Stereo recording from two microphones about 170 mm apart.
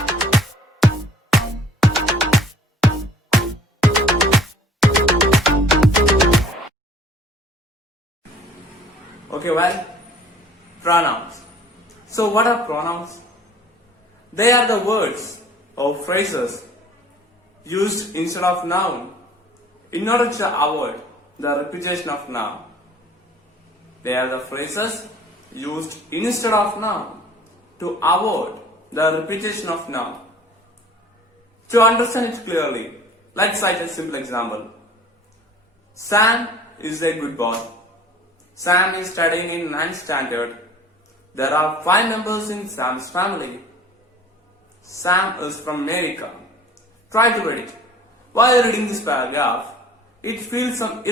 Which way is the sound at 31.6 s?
15° left (ahead or behind).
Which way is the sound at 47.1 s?
15° left (ahead or behind).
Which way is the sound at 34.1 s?
15° left (ahead or behind).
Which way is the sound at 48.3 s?
20° left (ahead or behind).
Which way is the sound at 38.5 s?
20° left (ahead or behind).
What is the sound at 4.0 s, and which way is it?
Music, centre (ahead or behind).